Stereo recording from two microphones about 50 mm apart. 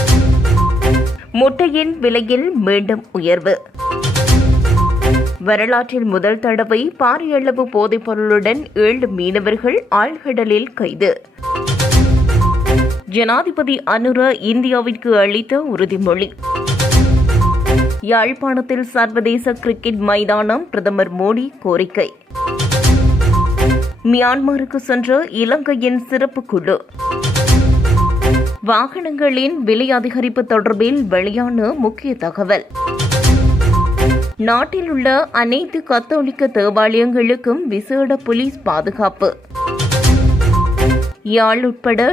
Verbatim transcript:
முட்டையின் விலையில் மீண்டும் உயர்வு. வரலாற்றில் முதல் தடவை பாரியளவு போதைப் பொருளுடன் ஏழு மீனவர்கள் ஆழ்கடலில் கைது. ஜனாதிபதி அனுர இந்தியாவிற்கு அளித்த உறுதிமொழி. யாழ்ப்பாணத்தில் சர்வதேச கிரிக்கெட் மைதானம் பிரதமர் மோடி கோரிக்கை. மியான்மருக்கு சென்ற இலங்கையின் சிறப்பு குழு. வாகனங்களின் விலை அதிகரிப்பு தொடர்பில் வெளியான முக்கிய தகவல். நாட்டில் உள்ள அனைத்து கத்தோலிக்க தேவாலயங்களுக்கும் விசேட போலீஸ் பாதுகாப்பு. யாழ் உட்பட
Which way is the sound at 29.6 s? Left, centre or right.
Centre.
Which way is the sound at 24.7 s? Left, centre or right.
Left.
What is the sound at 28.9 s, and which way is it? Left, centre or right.
A woman's voice, centre.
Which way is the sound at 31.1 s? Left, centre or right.
Left.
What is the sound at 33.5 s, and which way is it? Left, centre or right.
Music, centre.